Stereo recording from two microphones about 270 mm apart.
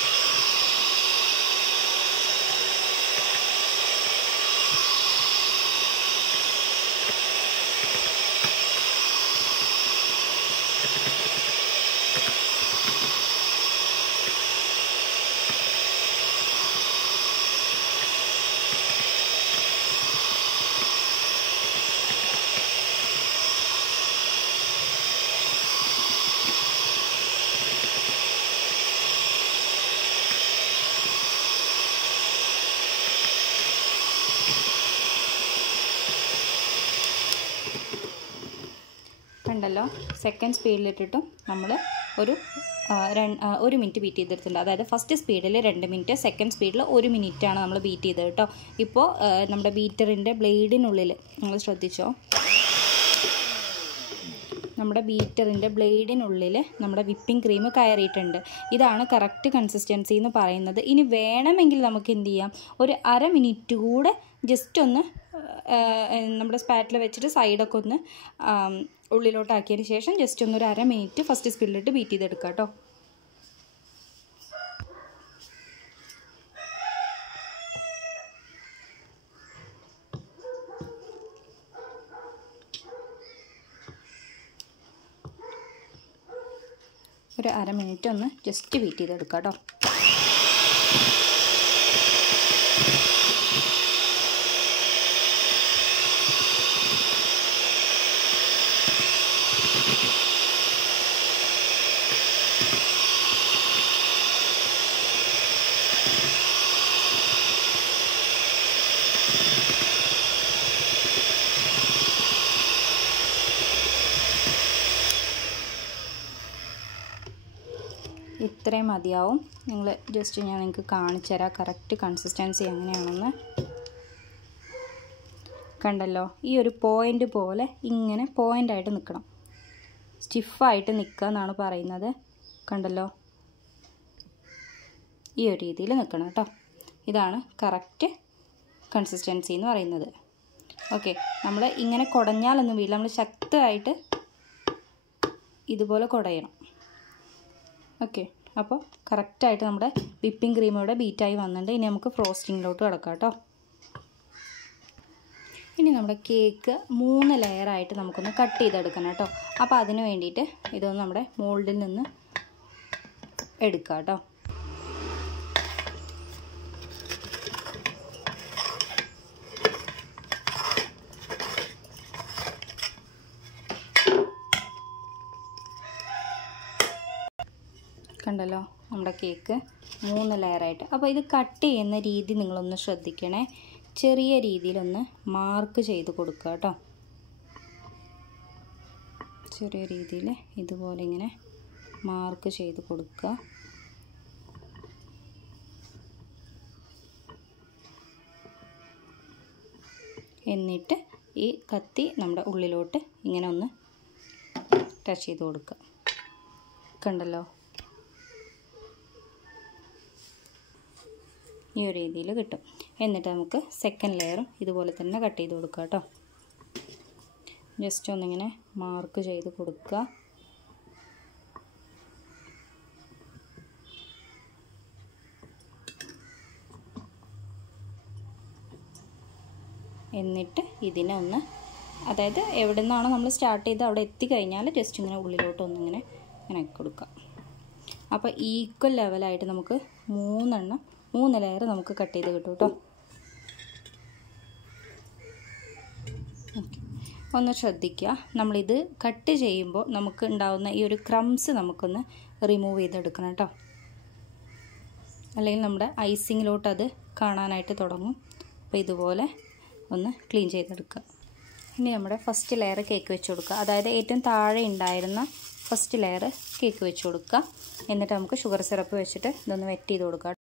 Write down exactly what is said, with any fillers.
കണ്ടല്ലോ സെക്കൻഡ് സ്പീഡിലിട്ടിട്ടും നമ്മൾ ഒരു ഒരു മിനിറ്റ് ബീറ്റ് ചെയ്തെടുത്തിട്ടുണ്ട്. അതായത് ഫസ്റ്റ് സ്പീഡിൽ രണ്ട് മിനിറ്റ്, സെക്കൻഡ് സ്പീഡിൽ ഒരു മിനിറ്റാണ് നമ്മൾ ബീറ്റ് ചെയ്തത് കേട്ടോ. ഇപ്പോൾ നമ്മുടെ ബീറ്ററിൻ്റെ ബ്ലേഡിനുള്ളിൽ നിങ്ങൾ ശ്രദ്ധിച്ചോ, നമ്മുടെ ബീറ്ററിൻ്റെ ബ്ലേഡിനുള്ളിൽ നമ്മുടെ വിപ്പിംഗ് ക്രീം കയറിയിട്ടുണ്ട്. ഇതാണ് കറക്റ്റ് കൺസിസ്റ്റൻസി എന്ന് പറയുന്നത്. ഇനി വേണമെങ്കിൽ നമുക്ക് എന്ത് ചെയ്യാം, ഒരു അര മിനിറ്റ് കൂടെ ജസ്റ്റ് ഒന്ന് നമ്മുടെ സ്പാറ്റിൽ വെച്ചിട്ട് സൈഡൊക്കെ ഒന്ന് ഉള്ളിലോട്ടാക്കിയതിന് ശേഷം ജസ്റ്റ് ഒന്നൊരു അര മിനിറ്റ് ഫസ്റ്റ് സ്പീഡിലിട്ട് ബീറ്റ് ചെയ്തെടുക്കുക കേട്ടോ. ഒരു അര മിനിറ്റ് ഒന്ന് ജസ്റ്റ് ബീറ്റ് ചെയ്തെടുക്കുക കേട്ടോ. ഇത്രയും മതിയാവും. നിങ്ങൾ ജസ്റ്റ് ഞാൻ നിങ്ങൾക്ക് കാണിച്ചു തരാം കറക്റ്റ് കൺസിസ്റ്റൻസി എങ്ങനെയാണെന്ന്. കണ്ടല്ലോ, ഈ ഒരു പോയിൻ്റ് പോലെ ഇങ്ങനെ പോയിൻ്റായിട്ട് നിൽക്കണം, സ്റ്റിഫായിട്ട് നിൽക്കുക എന്നാണ് പറയുന്നത്. കണ്ടല്ലോ, ഈ ഒരു രീതിയിൽ നിൽക്കണം കേട്ടോ. ഇതാണ് കറക്റ്റ് കൺസിസ്റ്റൻസി എന്ന് പറയുന്നത്. ഓക്കെ, നമ്മൾ ഇങ്ങനെ കുടഞ്ഞാലൊന്നും വീട്ടിൽ നമ്മൾ ശക്തമായിട്ട് ഇതുപോലെ കുടയണം. ഓക്കെ, അപ്പോൾ കറക്റ്റായിട്ട് നമ്മുടെ വിപ്പിംഗ് ക്രീം ഇവിടെ ബീറ്റായി വന്നിട്ടുണ്ട്. ഇനി നമുക്ക് ഫ്രോസ്റ്റിങ്ങിലോട്ട് കിടക്കാം കേട്ടോ. ഇനി നമ്മുടെ കേക്ക് മൂന്ന് ലെയറായിട്ട് നമുക്കൊന്ന് കട്ട് ചെയ്തെടുക്കണം കേട്ടോ. അപ്പോൾ അതിന് വേണ്ടിയിട്ട് ഇതൊന്ന് നമ്മുടെ മോൾഡിൽ നിന്ന് എടുക്കാം കേട്ടോ. കണ്ടല്ലോ നമ്മുടെ കേക്ക് മൂന്ന് ലെയറായിട്ട്. അപ്പോൾ ഇത് കട്ട് ചെയ്യുന്ന രീതി നിങ്ങളൊന്ന് ശ്രദ്ധിക്കണേ. ചെറിയ രീതിയിലൊന്ന് മാർക്ക് ചെയ്ത് കൊടുക്കുക കേട്ടോ. ചെറിയ രീതിയിൽ ഇതുപോലെ ഇങ്ങനെ മാർക്ക് ചെയ്ത് കൊടുക്കുക. എന്നിട്ട് ഈ കത്തി നമ്മുടെ ഉള്ളിലോട്ട് ഇങ്ങനെ ഒന്ന് ടച്ച് ചെയ്ത് കൊടുക്കുക. കണ്ടല്ലോ, ഈ ഒരു രീതിയിൽ കിട്ടും. എന്നിട്ട് നമുക്ക് സെക്കൻഡ് ലെയറും ഇതുപോലെ തന്നെ കട്ട് ചെയ്ത് കൊടുക്കുക കേട്ടോ. ജസ്റ്റ് ഒന്നിങ്ങനെ മാർക്ക് ചെയ്ത് കൊടുക്കുക. എന്നിട്ട് ഇതിനെ ഒന്ന്, അതായത് എവിടെ നിന്നാണോ നമ്മൾ സ്റ്റാർട്ട് ചെയ്ത് അവിടെ എത്തിക്കഴിഞ്ഞാൽ ജസ്റ്റ് ഇങ്ങനെ ഉള്ളിലോട്ട് ഒന്നിങ്ങനെ ഇങ്ങനെ കൊടുക്കുക. അപ്പോൾ ഈക്വൽ ലെവലായിട്ട് നമുക്ക് മൂന്നെണ്ണം മൂന്ന് ലെയർ നമുക്ക് കട്ട് ചെയ്ത് കിട്ടും കേട്ടോ. ഒന്ന് ശ്രദ്ധിക്കുക, നമ്മളിത് കട്ട് ചെയ്യുമ്പോൾ നമുക്ക് ഉണ്ടാകുന്ന ഈ ഒരു ക്രംസ് നമുക്കൊന്ന് റിമൂവ് ചെയ്തെടുക്കണം കേട്ടോ. അല്ലെങ്കിൽ നമ്മുടെ ഐസിങ്ങിലോട്ട് അത് കാണാനായിട്ട് തുടങ്ങും. അപ്പോൾ ഇതുപോലെ ഒന്ന് ക്ലീൻ ചെയ്തെടുക്കുക. ഇനി നമ്മുടെ ഫസ്റ്റ് ലെയർ കേക്ക് വെച്ച് കൊടുക്കുക. അതായത് ഏറ്റവും താഴെ ഉണ്ടായിരുന്ന ഫസ്റ്റ് ലെയർ കേക്ക് വെച്ച് കൊടുക്കുക. എന്നിട്ട് നമുക്ക് ഷുഗർ സിറപ്പ് വെച്ചിട്ട് ഇതൊന്ന് വെറ്റ് ചെയ്ത് കൊടുക്കുക.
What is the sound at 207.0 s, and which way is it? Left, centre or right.
Speech, centre.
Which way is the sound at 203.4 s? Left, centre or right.
Centre.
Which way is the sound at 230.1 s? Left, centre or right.
Centre.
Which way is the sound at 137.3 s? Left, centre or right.
Left.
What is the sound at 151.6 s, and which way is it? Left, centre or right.
Speech, left.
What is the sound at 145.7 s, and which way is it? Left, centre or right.
Speech, left.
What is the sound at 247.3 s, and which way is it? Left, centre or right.
Speech, left.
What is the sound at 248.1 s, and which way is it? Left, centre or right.
Speech, centre.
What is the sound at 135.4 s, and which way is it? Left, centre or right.
Speech, centre.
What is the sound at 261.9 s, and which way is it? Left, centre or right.
Speech, centre.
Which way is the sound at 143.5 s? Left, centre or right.
Left.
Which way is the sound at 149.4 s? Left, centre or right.
Centre.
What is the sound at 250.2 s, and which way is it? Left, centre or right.
A woman's voice, centre.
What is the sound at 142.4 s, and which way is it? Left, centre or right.
Speech, centre.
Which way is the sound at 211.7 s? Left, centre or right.
Centre.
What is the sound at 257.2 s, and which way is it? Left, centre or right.
A woman's voice, left.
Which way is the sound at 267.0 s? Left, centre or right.
Left.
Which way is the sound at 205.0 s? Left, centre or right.
Left.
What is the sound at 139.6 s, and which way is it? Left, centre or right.
Speech, centre.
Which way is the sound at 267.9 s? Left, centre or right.
Centre.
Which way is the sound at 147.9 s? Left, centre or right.
Left.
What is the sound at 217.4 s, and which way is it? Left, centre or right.
Speech, centre.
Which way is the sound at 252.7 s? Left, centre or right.
Left.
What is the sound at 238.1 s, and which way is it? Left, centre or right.
Speech, centre.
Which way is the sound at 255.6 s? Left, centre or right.
Left.